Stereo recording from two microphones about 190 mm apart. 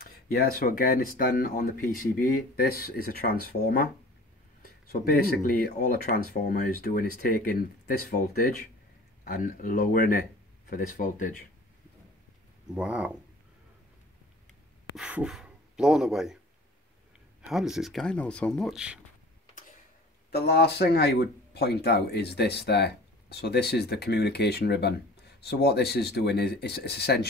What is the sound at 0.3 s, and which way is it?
Speech, 50° left (ahead or behind).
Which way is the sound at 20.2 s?
55° left (ahead or behind).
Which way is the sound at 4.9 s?
45° left (ahead or behind).